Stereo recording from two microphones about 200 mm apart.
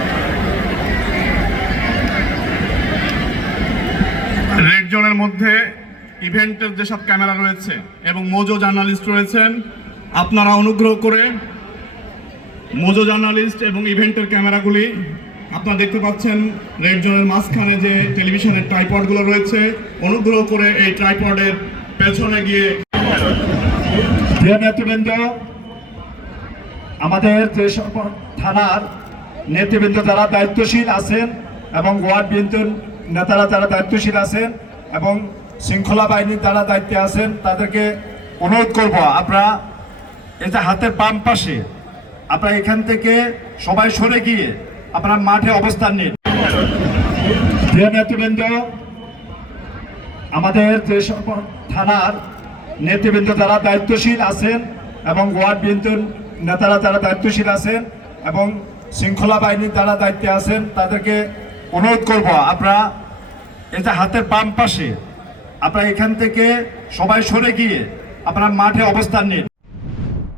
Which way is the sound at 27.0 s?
50° left (ahead or behind).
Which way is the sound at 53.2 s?
45° left (ahead or behind).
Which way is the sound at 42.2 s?
15° right (ahead or behind).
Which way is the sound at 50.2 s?
50° left (ahead or behind).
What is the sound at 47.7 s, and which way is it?
A man's voice, 45° left (ahead or behind).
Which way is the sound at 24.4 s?
45° left (ahead or behind).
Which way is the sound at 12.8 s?
35° left (ahead or behind).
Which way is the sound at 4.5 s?
5° left (ahead or behind).